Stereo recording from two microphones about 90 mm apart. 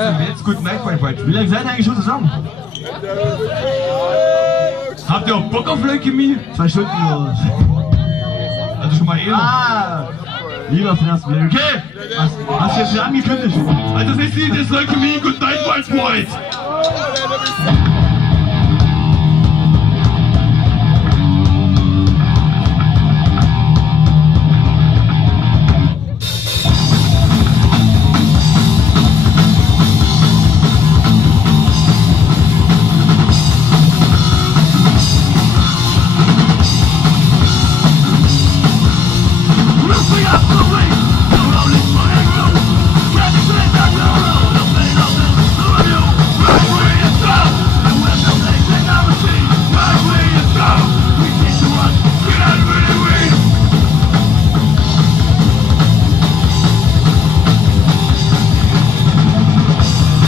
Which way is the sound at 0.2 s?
20° right (ahead or behind).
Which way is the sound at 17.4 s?
15° right (ahead or behind).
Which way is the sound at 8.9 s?
20° right (ahead or behind).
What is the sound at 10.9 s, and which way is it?
A man's voice, 20° right (ahead or behind).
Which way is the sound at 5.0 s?
15° right (ahead or behind).